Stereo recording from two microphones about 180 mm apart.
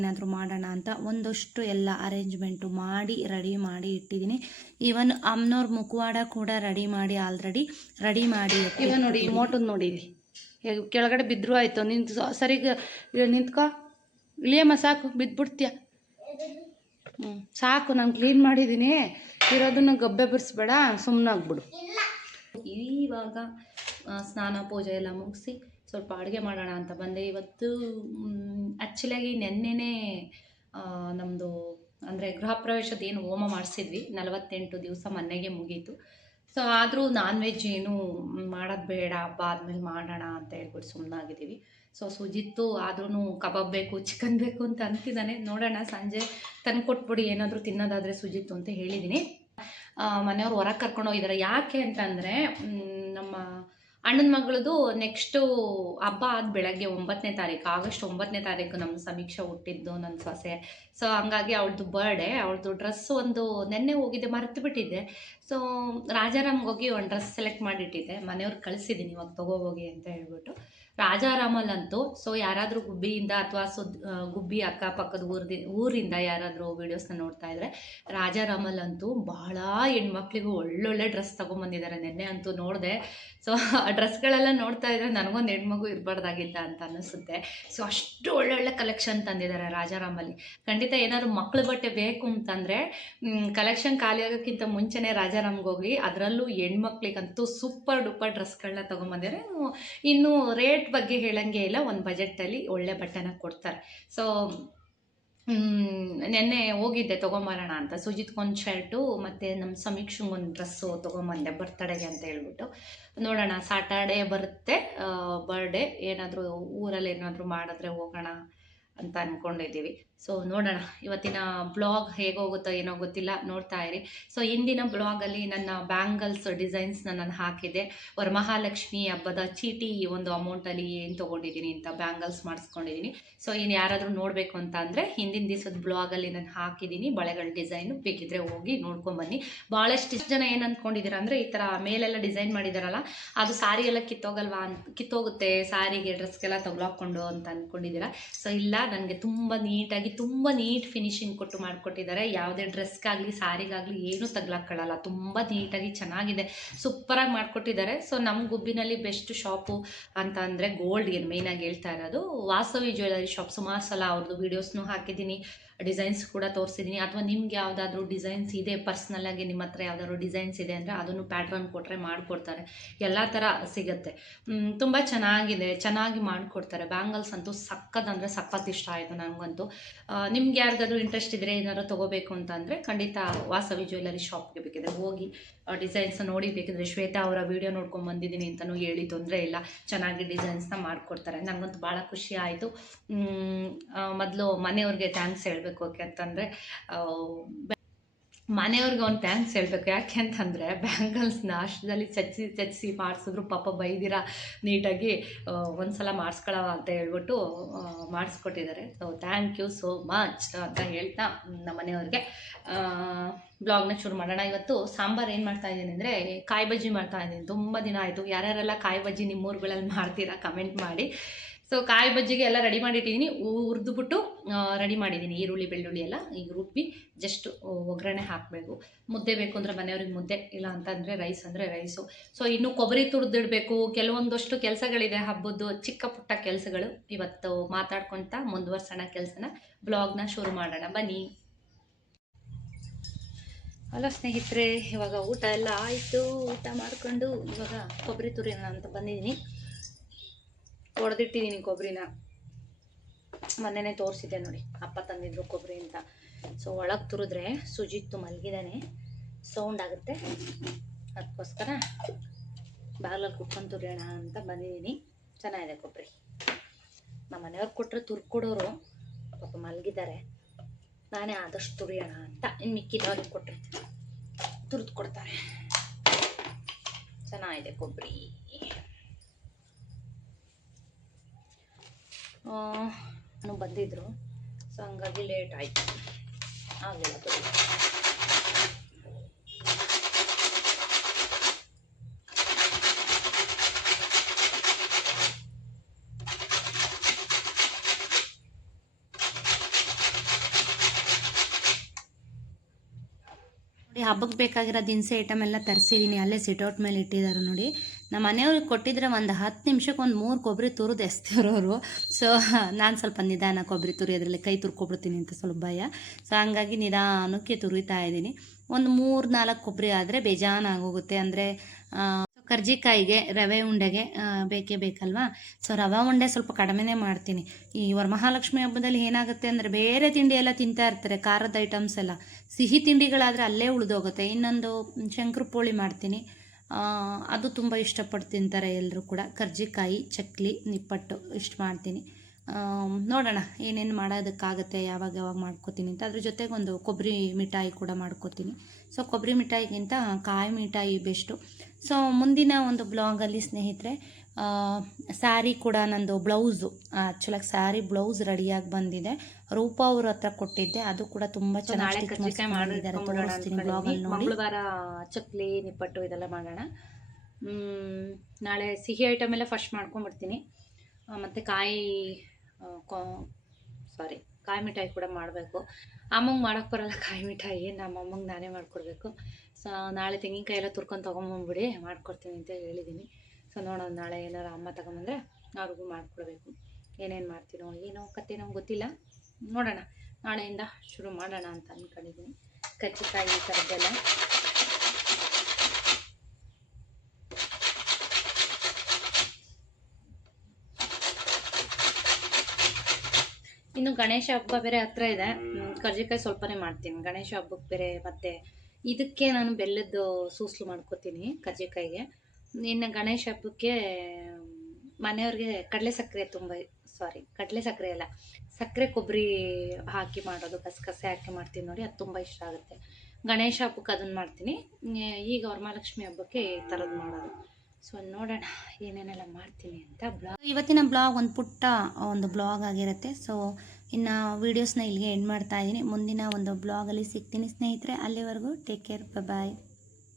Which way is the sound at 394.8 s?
20° left (ahead or behind).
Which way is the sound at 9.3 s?
10° left (ahead or behind).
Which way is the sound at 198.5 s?
Centre (ahead or behind).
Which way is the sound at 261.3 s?
Centre (ahead or behind).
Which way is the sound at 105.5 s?
5° right (ahead or behind).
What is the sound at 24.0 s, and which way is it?
Speech, centre (ahead or behind).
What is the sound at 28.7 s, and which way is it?
Speech, centre (ahead or behind).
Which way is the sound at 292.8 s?
20° left (ahead or behind).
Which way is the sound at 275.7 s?
15° left (ahead or behind).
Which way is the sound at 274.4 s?
10° left (ahead or behind).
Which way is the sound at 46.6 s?
Centre (ahead or behind).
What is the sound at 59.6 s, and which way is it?
A woman's voice, centre (ahead or behind).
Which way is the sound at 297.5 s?
20° left (ahead or behind).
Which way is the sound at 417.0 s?
5° right (ahead or behind).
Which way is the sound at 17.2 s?
Centre (ahead or behind).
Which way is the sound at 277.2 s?
10° left (ahead or behind).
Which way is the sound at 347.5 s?
20° right (ahead or behind).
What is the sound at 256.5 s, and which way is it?
A woman's voice, centre (ahead or behind).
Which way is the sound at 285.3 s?
5° left (ahead or behind).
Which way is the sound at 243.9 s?
5° right (ahead or behind).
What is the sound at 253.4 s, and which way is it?
Speech, 5° left (ahead or behind).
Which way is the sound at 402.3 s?
25° left (ahead or behind).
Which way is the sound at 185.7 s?
Centre (ahead or behind).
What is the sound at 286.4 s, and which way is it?
Rub, 20° left (ahead or behind).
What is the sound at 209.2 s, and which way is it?
Speech, 5° right (ahead or behind).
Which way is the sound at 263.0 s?
Centre (ahead or behind).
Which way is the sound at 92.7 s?
5° right (ahead or behind).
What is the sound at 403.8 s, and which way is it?
A woman's voice, 5° left (ahead or behind).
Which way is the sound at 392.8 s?
15° left (ahead or behind).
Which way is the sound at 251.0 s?
5° left (ahead or behind).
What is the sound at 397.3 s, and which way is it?
Rub, 20° left (ahead or behind).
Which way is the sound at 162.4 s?
Centre (ahead or behind).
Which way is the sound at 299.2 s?
20° left (ahead or behind).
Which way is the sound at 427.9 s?
Centre (ahead or behind).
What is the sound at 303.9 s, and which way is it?
A woman's voice, 15° right (ahead or behind).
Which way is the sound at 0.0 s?
15° right (ahead or behind).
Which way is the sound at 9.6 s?
5° right (ahead or behind).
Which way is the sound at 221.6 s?
Centre (ahead or behind).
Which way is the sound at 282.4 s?
5° right (ahead or behind).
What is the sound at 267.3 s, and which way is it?
A woman's voice, 10° left (ahead or behind).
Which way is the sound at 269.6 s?
Centre (ahead or behind).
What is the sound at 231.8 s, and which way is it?
Speech, centre (ahead or behind).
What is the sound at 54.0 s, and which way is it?
A woman's voice, centre (ahead or behind).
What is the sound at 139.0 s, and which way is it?
A woman's voice, centre (ahead or behind).